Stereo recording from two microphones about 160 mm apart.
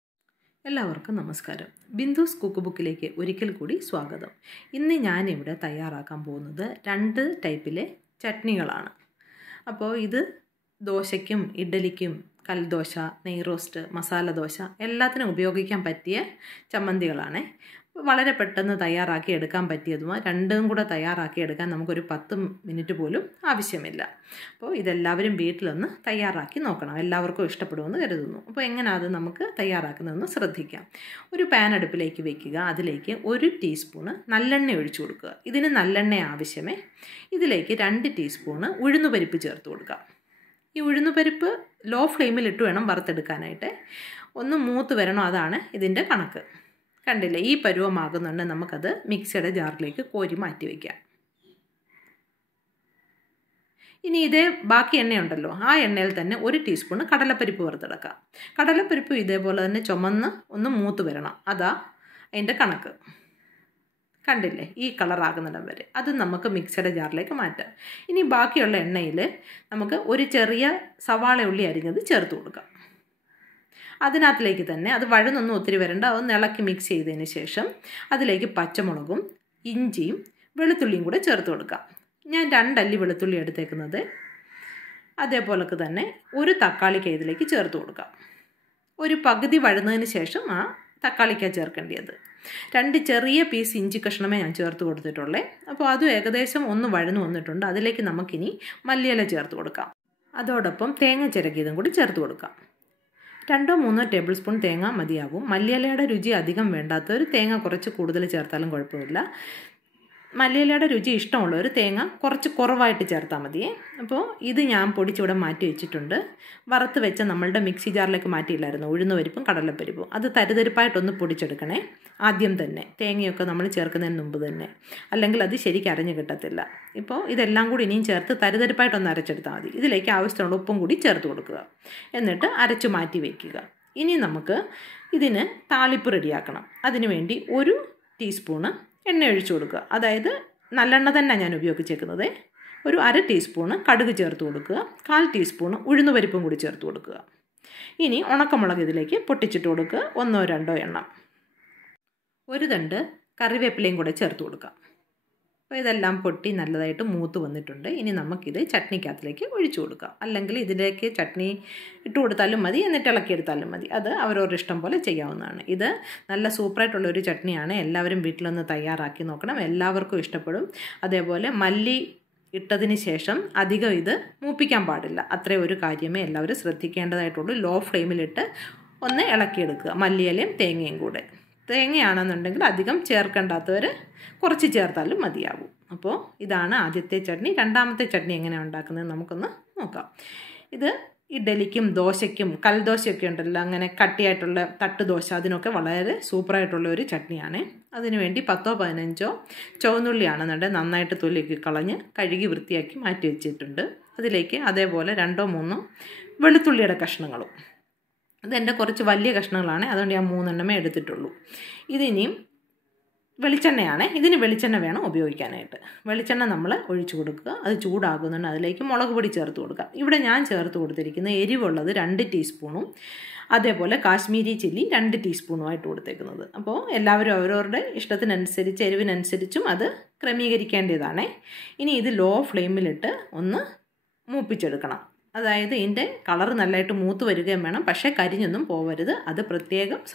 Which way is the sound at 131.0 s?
5° left (ahead or behind).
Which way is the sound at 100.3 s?
10° left (ahead or behind).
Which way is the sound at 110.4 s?
10° left (ahead or behind).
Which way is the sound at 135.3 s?
5° left (ahead or behind).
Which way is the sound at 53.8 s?
5° left (ahead or behind).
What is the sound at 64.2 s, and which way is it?
A woman's voice, 10° left (ahead or behind).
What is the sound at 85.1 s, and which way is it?
Speech, 5° left (ahead or behind).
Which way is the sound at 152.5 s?
10° left (ahead or behind).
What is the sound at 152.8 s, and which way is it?
Speech, 10° left (ahead or behind).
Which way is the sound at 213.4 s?
5° left (ahead or behind).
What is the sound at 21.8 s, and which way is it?
Speech, centre (ahead or behind).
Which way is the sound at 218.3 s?
5° left (ahead or behind).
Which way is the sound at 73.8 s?
5° left (ahead or behind).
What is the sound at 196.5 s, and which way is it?
A woman's voice, 5° left (ahead or behind).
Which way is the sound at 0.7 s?
5° left (ahead or behind).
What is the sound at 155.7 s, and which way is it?
Speech, 10° left (ahead or behind).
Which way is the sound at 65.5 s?
10° left (ahead or behind).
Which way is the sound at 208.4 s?
5° left (ahead or behind).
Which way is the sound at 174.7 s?
Centre (ahead or behind).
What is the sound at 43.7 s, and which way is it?
A woman's voice, centre (ahead or behind).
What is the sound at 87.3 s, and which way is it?
Speech, centre (ahead or behind).